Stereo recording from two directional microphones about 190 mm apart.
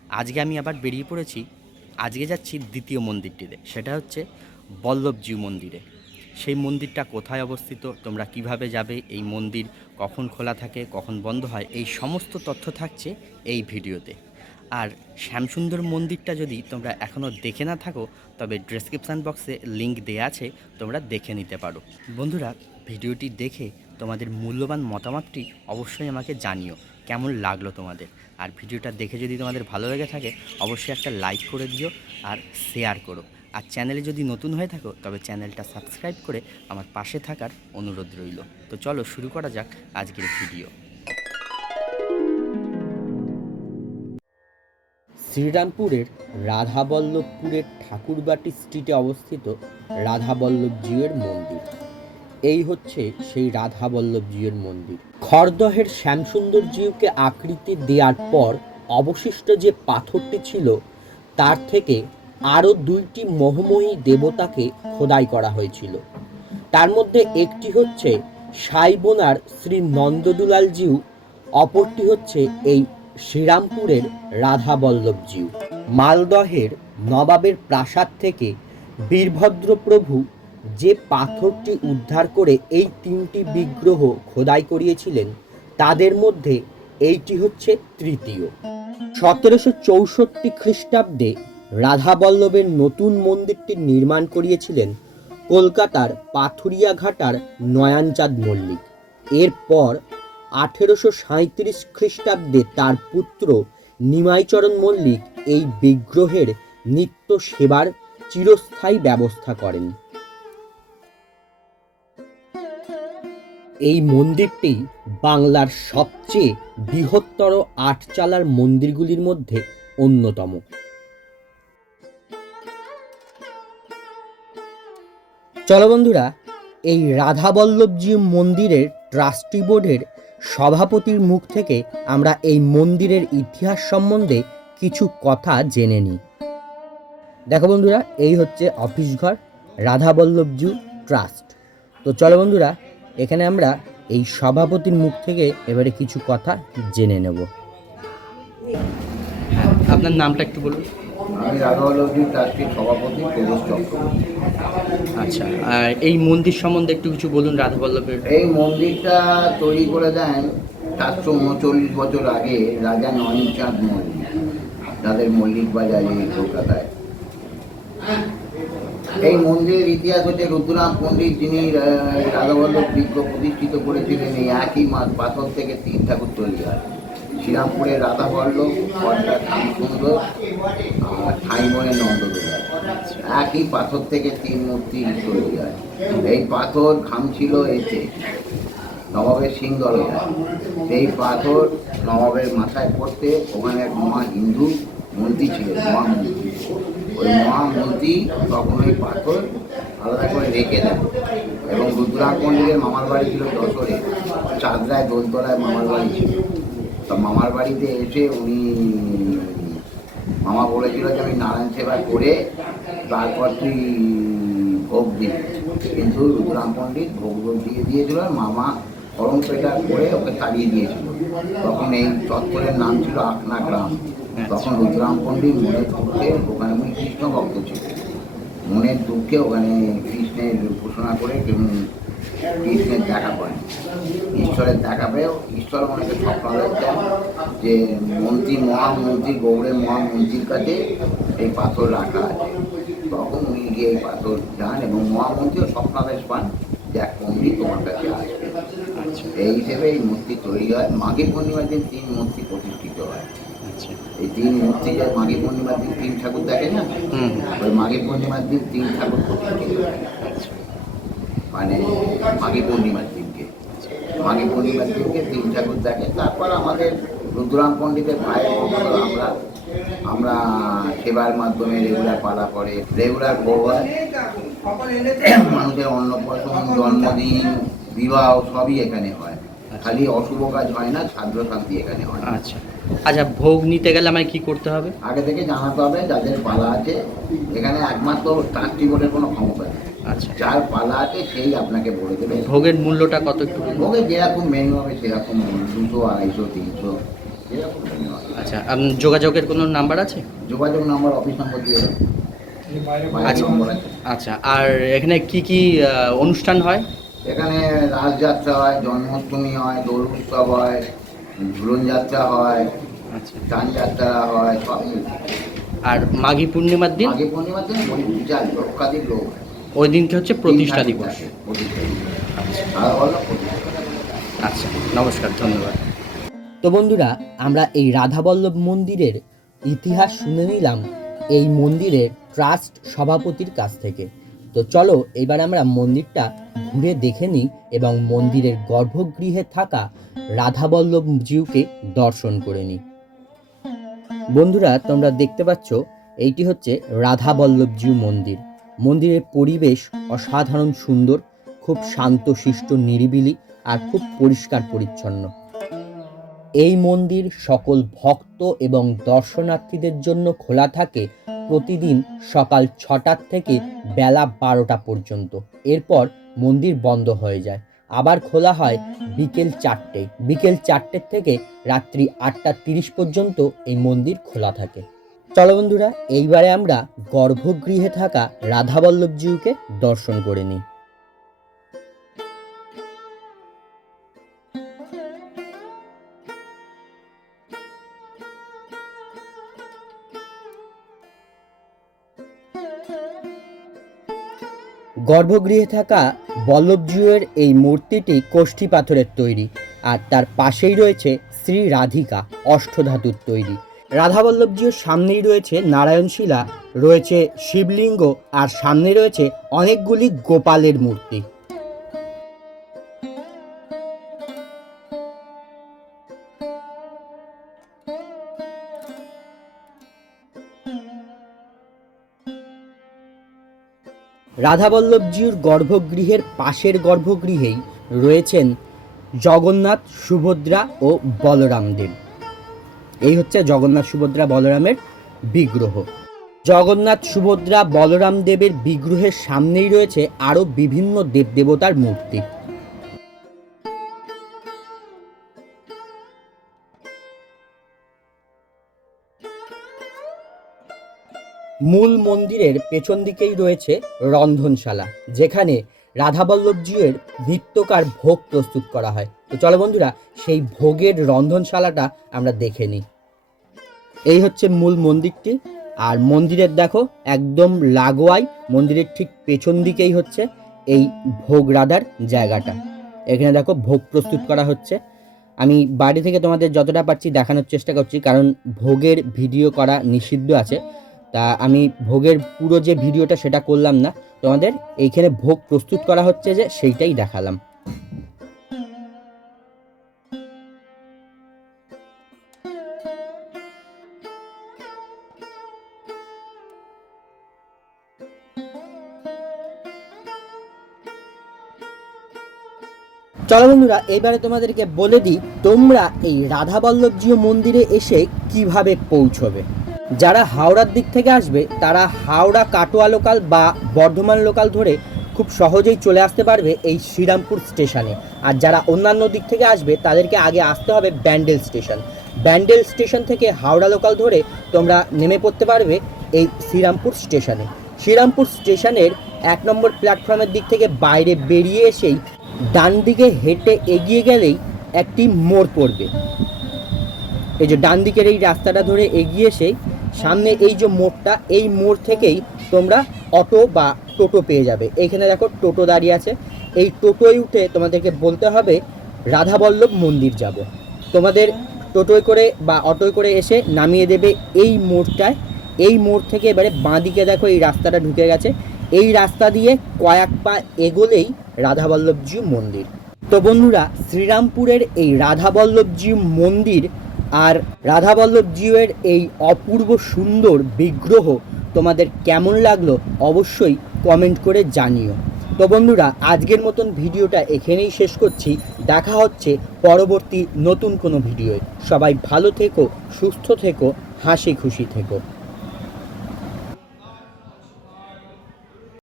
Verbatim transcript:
আজকে আমি আবার বেরিয়ে পড়েছি। আজকে যাচ্ছি দ্বিতীয় মন্দিরটিতে, সেটা হচ্ছে বল্লভজিউ মন্দিরে। সেই মন্দিরটা কোথায় অবস্থিত, তোমরা কিভাবে যাবে, এই মন্দির কখন খোলা থাকে কখন বন্ধ হয়, এই সমস্ত তথ্য থাকছে এই ভিডিওতে। আর শ্যামসুন্দর মন্দিরটা যদি তোমরা এখনও দেখে না থাকো তবে ডেসক্রিপশান বক্সে লিঙ্ক দেওয়া আছে, তোমরা দেখে নিতে পারো। বন্ধুরা, ভিডিওটি দেখে তোমাদের মূল্যবান মতামতটি অবশ্যই আমাকে জানিও কেমন লাগলো তোমাদের। আর ভিডিওটা দেখে যদি তোমাদের ভালো লেগে থাকে অবশ্যই একটা লাইক করে দিও আর শেয়ার করো। আর চ্যানেলে যদি নতুন হয়ে থাকো তবে চ্যানেলটা সাবস্ক্রাইব করে আমার পাশে থাকার অনুরোধ রইল। তো চলো শুরু করা যাক আজকের ভিডিও। শ্রীরামপুরের রাধাবল্লভপুরের ঠাকুরবাটি স্ট্রিটে অবস্থিত রাধাবল্লভজিউয়ের মন্দির। এই হচ্ছে সেই রাধাবল্লভজিউয়ের মন্দির। খড়দহের শ্যামসুন্দরজিউকে আকৃতি দেওয়ার পর অবশিষ্ট যে পাথরটি ছিল তার থেকে আরও দুইটি মোহময়ী দেবতাকে খোদাই করা হয়েছিল। তার মধ্যে একটি হচ্ছে সাইবোনার শ্রী নন্দদুলালজিউ, অপরটি হচ্ছে এই শ্রীরামপুরের রাধাবল্লভজিউ। মালদহের নবাবের প্রাসাদ থেকে বীরভদ্রপ্রভু যে পাথরটি উদ্ধার করে এই তিনটি বিগ্রহ খোদাই করিয়েছিলেন তাদের মধ্যে এইটি হচ্ছে তৃতীয়। সতেরোশো চৌষট্টি খ্রিস্টাব্দে রাধাবল্লভের নতুন মন্দিরটি নির্মাণ করিয়েছিলেন কলকাতার পাথুরিয়াঘাটার নয়ানচাঁদ মল্লিক। এরপর আঠেরোশো সাঁইত্রিশ খ্রিস্টাব্দে তার পুত্র নিমাইচরণ মল্লিক এই বিগ্রহের নিত্য সেবার চিরস্থায়ী ব্যবস্থা করেন। এই মন্দিরটি বাংলার সবচেয়ে বৃহত্তর আটচালার মন্দিরগুলির মধ্যে অন্যতম। চলো বন্ধুরা, এই রাধাবল্লভজিউ মন্দিরের ট্রাস্টি বোর্ডের সভাপতির মুখ থেকে আমরা এই মন্দিরের ইতিহাস সম্বন্ধে কিছু কথা জেনে নিই। দেখো বন্ধুরা, এই হচ্ছে অফিস ঘর রাধাবল্লভজিউ ট্রাস্ট। তো চলো বন্ধুরা, এখানে আমরা এই সভাপতির মুখ থেকে এবারে কিছু কথা জেনে নেব। আপনার নামটা একটু বলুন। আমি রাধাবল্লভজিউ ট্রাস্টের সভাপতি প্রবোধ চক্রবর্তী। আচ্ছা, আর এই মন্দির সম্বন্ধে একটু কিছু বলুন। রাধাবল্লভের এই মন্দিরটা তৈরি করে দেন চারশো উনচল্লিশ বছর আগে রাজা নয়নচাঁদ মল্লিক, যাদের মল্লিক বাজারে কলকাতায়। এই মন্দিরের ইতিহাস হচ্ছে রুদ্রনাথ পণ্ডিত যিনি রাধাবল্লভ বিগ্রহ প্রতিষ্ঠিত করেছিলেন এই একই মাস পাথর থেকে তিন ঠাকুর তৈরি হয়। শ্রীরামপুরের রাধাবল্লভ পর্দার সুন্দর আর ঠাইমনের নন্দদোলা একই পাথর থেকে তিন মূর্তি তৈরি হয়। এই পাথর খাম ছিল এতে নবাবের সিংদলে যায়। সেই পাথর নবাবের মাথায় পড়তে ওখানে এক মহা হিন্দু মন্ত্রী ছিলেন, মহামন্ত্রী। ওই মহামন্ত্রী তখন ওই পাথর আলাদা করে রেখে দেন এবং রুদ্রনাথ পণ্ডিতের মামার বাড়ি ছিল যশোরে, চাঁদরায় দোলতলায় মামার বাড়ি ছিল। তা মামার বাড়িতে এসে উনি মামা বলেছিল যে আমি নারায়ণ সেবা করে তারপর তুই ভোগ দিবি, কিন্তু রুদ্রনাথ পণ্ডিত ভোগ দিয়ে দিয়েছিল, মামা গরম পেটা করে ওকে তাড়িয়ে দিয়েছিল। তখন এই চত্বরের নাম ছিল আকনা গ্রাম। তখন রুদ্রনাথ পণ্ডিত মনের দুঃখে ওখানে উনি কৃষ্ণ ভক্ত ছিল, মনের দুঃখে ওখানে কৃষ্ণের ঘোষণা করে কৃষ্ণের দেখা করেন। ঈশ্বরের দেখা পেয়েও ঈশ্বর অনেকে স্বপ্ন দেখতেন যে মন্ত্রী মহামন্ত্রী গৌড়ের মহামন্ত্রীর কাছে এই পাথর রাখা আছে। তখন উনি গিয়ে এই পাথর যান এবং মহামন্ত্রীও স্বপ্নাদেশ পান যে এক পণ্ডিত তোমার কাছে আসবে। এই হিসেবে এই মূর্তি তৈরি হয়। মাঘী পূর্ণিমার দিন তিন মূর্তি প্রতিষ্ঠিত হয়। এই তিন মূর্তি যায় মাঘী পূর্ণিমার দিন তিন ঠাকুর দেখে না, ওই মাঘী পূর্ণিমার দিন তিন ঠাকুর প্রতিষ্ঠিত হয়, মানে মাঘী পূর্ণিমার দিনকে মাঘী পূর্ণিমার দিনকে তিন ঠাকুর দেখে। তারপর আমাদের রুদ্রনাথ পণ্ডিতের ভাইয়ের আমরা আমরা সেবার মাধ্যমে রেগুলার পালা করে, রেগুলার ভোগ হয়। মানুষের অন্নপ্রাশন, জন্মদিন, বিবাহ সবই এখানে হয়, খালি অশুভ কাজ হয় না, ছাদ্র শান্তি এখানে হয়। আচ্ছা আচ্ছা, ভোগ নিতে গেলে আমায় কি করতে হবে? আগে থেকে জানাতে হবে যাদের পালা আছে। এখানে একমাত্র ট্রাস্টি বোর্ডের কোনো ক্ষমতা নেই। আচ্ছা, যার পালা আছে সেই আপনাকে বলে দেবে। ভোগের মূল্যটা কত? একটু ভোগের যেরকম মেনু হবে সেরকম দুশো আড়াইশো তিনশো এরকম মেনু হবে। আচ্ছা, আপনার যোগাযোগের কোনো নাম্বার আছে? যোগাযোগ নাম্বার অফিস নম্বর দিয়ে দেবেন। আচ্ছা, আর এখানে কি কি অনুষ্ঠান হয়? এখানে রাসযাত্রা হয়, জন্মাষ্টমী হয়, দোল উৎসব হয়, ঝুলন যাত্রা হয়, টান যাত্রা হয়, সবই। আর মাঘী পূর্ণিমার দিন মাঘী পূর্ণিমার দিন যায় লক্ষাধিক লোক হয়। ওই দিনকে হচ্ছে প্রতিষ্ঠা দিবস। আচ্ছা, নমস্কার, ধন্যবাদ। তো বন্ধুরা, আমরা এই রাধাবল্লভ মন্দিরের ইতিহাস শুনে নিলাম এই মন্দিরের ট্রাস্ট সভাপতির কাছ থেকে। তো চলো এবার আমরা মন্দিরটা ঘুরে দেখে নিই এবং মন্দিরের গর্ভগৃহে থাকা রাধাবল্লভ জিউকে দর্শন করে নিই। বন্ধুরা, তোমরা দেখতে পাচ্ছ এইটি হচ্ছে রাধাবল্লভ জিউ মন্দির। মন্দিরের পরিবেশ অসাধারণ সুন্দর, খুব শান্তশিষ্ট, নিরিবিলি আর খুব পরিষ্কার পরিচ্ছন্ন। এই মন্দির সকল ভক্ত এবং দর্শনার্থীদের জন্য খোলা থাকে প্রতিদিন সকাল ছটার থেকে বেলা বারোটা পর্যন্ত। এরপর মন্দির বন্ধ হয়ে যায়। আবার খোলা হয় বিকেল চারটে বিকেল চারটের থেকে রাত্রি আটটা তিরিশ পর্যন্ত এই মন্দির খোলা থাকে। চলো বন্ধুরা, এইবারে আমরা গর্ভগৃহে থাকা রাধাবল্লভ জিউকে দর্শন করে নিই। গর্ভগৃহে থাকা বল্লভজিউয়ের এই মূর্তিটি কোষ্ঠী পাথরের তৈরি, আর তার পাশেই রয়েছে শ্রী রাধিকা, অষ্টধাতুর তৈরি। রাধাবল্লভজিউর সামনেই রয়েছে নারায়ণশিলা, রয়েছে শিবলিঙ্গ, আর সামনে রয়েছে অনেকগুলি গোপালের মূর্তি। রাধাবল্লভজিউর গর্ভগৃহের পাশের গর্ভগৃহেই রয়েছেন জগন্নাথ, সুভদ্রা ও বলরামদেব। এই হচ্ছে জগন্নাথ, সুভদ্রা, বলরামের বিগ্রহ। জগন্নাথ, সুভদ্রা, বলরাম দেবের বিগ্রহের সামনেই রয়েছে আরও বিভিন্ন দেবদেবতার মূর্তি। মূল মন্দিরের পেছন দিকেই রয়েছে রন্ধনশালা, যেখানে রাধাবল্লভজিউয়ের নিত্যকার ভোগ প্রস্তুত করা হয়। তো চলো বন্ধুরা, সেই ভোগের রন্ধনশালাটা আমরা দেখে নিই। এই হচ্ছে মূল মন্দিরটি, আর মন্দিরের দেখো একদম লাগোয়াই মন্দিরের ঠিক পেছন দিকেই হচ্ছে এই ভোগ রাধার জায়গাটা। এখানে দেখো ভোগ প্রস্তুত করা হচ্ছে। আমি বাড়ি থেকে তোমাদের যতটা পারছি দেখানোর চেষ্টা করছি, কারণ ভোগের ভিডিও করা নিষিদ্ধ আছে। তা আমি ভোগের পুরো যে ভিডিওটা সেটা করলাম না, তোমাদের এইখানে ভোগ প্রস্তুত করা হচ্ছে যে সেইটাই দেখালাম। চলো বন্ধুরা, এইবারে তোমাদেরকে বলে দিই তোমরা এই রাধাবল্লভজিউ মন্দিরে এসে কিভাবে পৌঁছবে। যারা হাওড়ার দিক থেকে আসবে তারা হাওড়া কাটোয়া লোকাল বা বর্ধমান লোকাল ধরে খুব সহজেই চলে আসতে পারবে এই শ্রীরামপুর স্টেশনে। আর যারা অন্যান্য দিক থেকে আসবে তাদেরকে আগে আসতে হবে ব্যান্ডেল স্টেশন। ব্যান্ডেল স্টেশন থেকে হাওড়া লোকাল ধরে তোমরা নেমে পড়তে পারবে এই শ্রীরামপুর স্টেশনে। শ্রীরামপুর স্টেশনের এক নম্বর প্ল্যাটফর্মের দিক থেকে বাইরে বেরিয়ে এসেই ডান দিকে হেঁটে এগিয়ে গেলেই একটি মোড় পড়বে। এই যে ডান দিকের এই রাস্তাটা ধরে এগিয়ে এসেই সামনে এই যে মোড়টা, এই মোড় থেকেই তোমরা অটো বা টোটো পেয়ে যাবে। এইখানে দেখো টোটো দাঁড়িয়ে আছে। এই টোটোয় উঠে তোমাদেরকে বলতে হবে রাধাবল্লভ মন্দির যাব। তোমাদের টোটোয় করে বা অটোয় করে এসে নামিয়ে দেবে এই মোড়টায়। এই মোড় থেকে এবারে বাঁ দিকে দেখো এই রাস্তাটা ঢুকে গেছে। এই রাস্তা দিয়ে কয়েক পা এগোলেই রাধাবল্লভজিউ মন্দির। তো বন্ধুরা, শ্রীরামপুরের এই রাধাবল্লভজিউ মন্দির আর রাধাবল্লভজিউয়ের এই অপূর্ব সুন্দর বিগ্রহ তোমাদের কেমন লাগলো অবশ্যই কমেন্ট করে জানিও। তো বন্ধুরা, আজকের মতন ভিডিওটা এখানেই শেষ করছি। দেখা হচ্ছে পরবর্তী নতুন কোনো ভিডিওয়। সবাই ভালো থেকো, সুস্থ থেকো, হাসি খুশি থেকো।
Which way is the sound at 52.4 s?
25° right (ahead or behind).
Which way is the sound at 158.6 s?
10° left (ahead or behind).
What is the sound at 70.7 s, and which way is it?
A man's voice, 30° right (ahead or behind).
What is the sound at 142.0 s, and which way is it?
A man's voice, 20° right (ahead or behind).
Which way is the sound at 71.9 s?
30° right (ahead or behind).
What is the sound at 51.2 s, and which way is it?
Speech, centre (ahead or behind).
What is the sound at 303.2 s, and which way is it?
A man's voice, centre (ahead or behind).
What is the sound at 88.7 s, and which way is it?
Music, centre (ahead or behind).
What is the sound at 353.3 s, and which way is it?
Music, 20° right (ahead or behind).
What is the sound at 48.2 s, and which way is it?
Speech, 25° right (ahead or behind).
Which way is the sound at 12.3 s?
15° right (ahead or behind).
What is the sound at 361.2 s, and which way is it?
Music, centre (ahead or behind).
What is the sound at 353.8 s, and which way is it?
Speech, centre (ahead or behind).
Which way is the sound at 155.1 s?
Centre (ahead or behind).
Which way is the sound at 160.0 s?
5° left (ahead or behind).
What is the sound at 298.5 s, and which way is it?
A man's voice, centre (ahead or behind).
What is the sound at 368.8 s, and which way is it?
Speech, centre (ahead or behind).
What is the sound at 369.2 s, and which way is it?
Speech, 25° right (ahead or behind).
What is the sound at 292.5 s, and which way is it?
A man's voice, centre (ahead or behind).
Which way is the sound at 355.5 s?
Centre (ahead or behind).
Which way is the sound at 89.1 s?
20° right (ahead or behind).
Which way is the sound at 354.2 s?
20° right (ahead or behind).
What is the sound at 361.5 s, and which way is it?
Speech, 25° right (ahead or behind).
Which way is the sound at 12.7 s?
Centre (ahead or behind).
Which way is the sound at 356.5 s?
25° right (ahead or behind).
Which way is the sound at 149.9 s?
5° left (ahead or behind).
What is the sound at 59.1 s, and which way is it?
Speech, 30° right (ahead or behind).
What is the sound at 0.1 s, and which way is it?
Speech, centre (ahead or behind).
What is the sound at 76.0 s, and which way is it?
Speech, 35° right (ahead or behind).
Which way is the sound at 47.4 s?
Centre (ahead or behind).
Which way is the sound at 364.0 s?
25° right (ahead or behind).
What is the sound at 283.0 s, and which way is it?
A man's voice, centre (ahead or behind).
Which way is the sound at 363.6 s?
Centre (ahead or behind).